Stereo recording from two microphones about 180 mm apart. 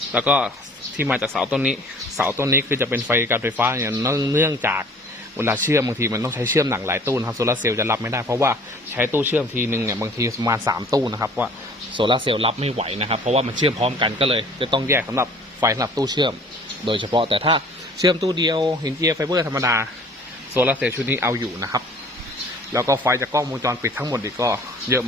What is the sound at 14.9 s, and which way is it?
A man's voice, 15° right (ahead or behind).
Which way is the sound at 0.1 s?
10° right (ahead or behind).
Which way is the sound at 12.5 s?
35° right (ahead or behind).